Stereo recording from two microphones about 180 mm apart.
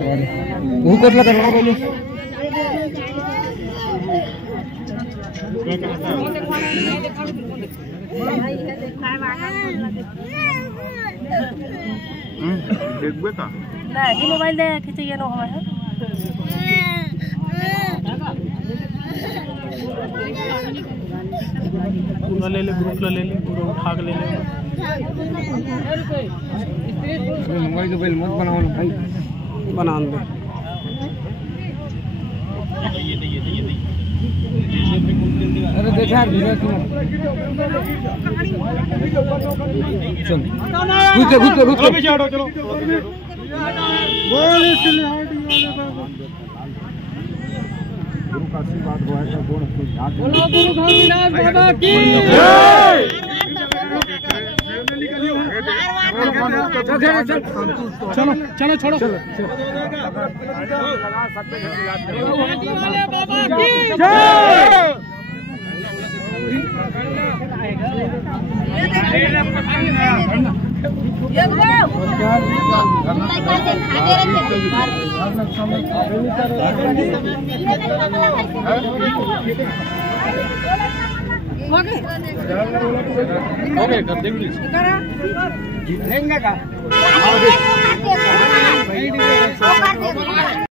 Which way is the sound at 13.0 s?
15° right (ahead or behind).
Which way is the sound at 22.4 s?
Centre (ahead or behind).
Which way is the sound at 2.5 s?
50° right (ahead or behind).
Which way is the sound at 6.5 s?
55° right (ahead or behind).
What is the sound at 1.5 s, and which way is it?
Speech, 45° right (ahead or behind).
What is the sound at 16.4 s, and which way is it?
Vehicle, 70° right (ahead or behind).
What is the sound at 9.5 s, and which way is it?
Speech, 70° right (ahead or behind).